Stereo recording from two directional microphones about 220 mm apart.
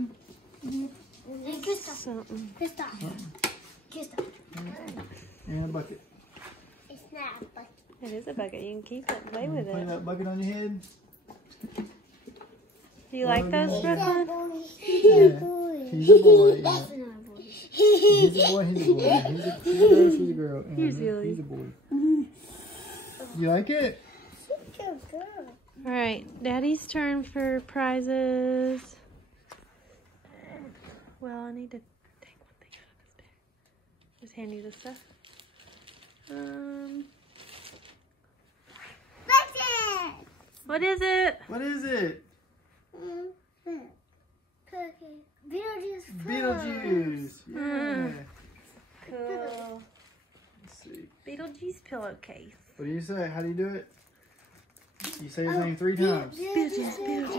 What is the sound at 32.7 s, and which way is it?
Whispering, 25° right (ahead or behind).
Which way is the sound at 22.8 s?
45° left (ahead or behind).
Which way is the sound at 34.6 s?
20° right (ahead or behind).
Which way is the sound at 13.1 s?
10° left (ahead or behind).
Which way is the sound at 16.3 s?
45° left (ahead or behind).